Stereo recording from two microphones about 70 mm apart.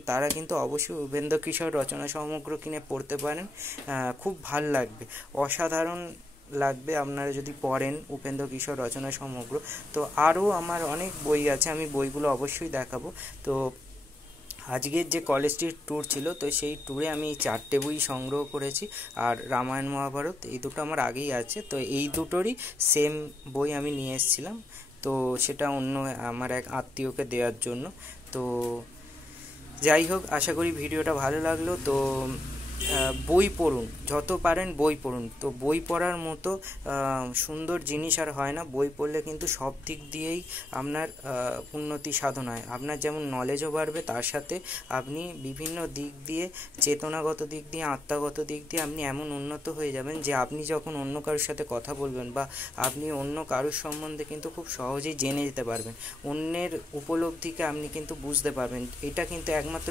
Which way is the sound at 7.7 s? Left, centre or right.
Right.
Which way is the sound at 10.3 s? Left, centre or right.
Centre.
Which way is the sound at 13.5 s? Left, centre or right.
Centre.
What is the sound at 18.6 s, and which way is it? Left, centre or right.
Speech, right.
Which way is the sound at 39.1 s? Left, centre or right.
Right.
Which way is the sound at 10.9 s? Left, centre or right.
Right.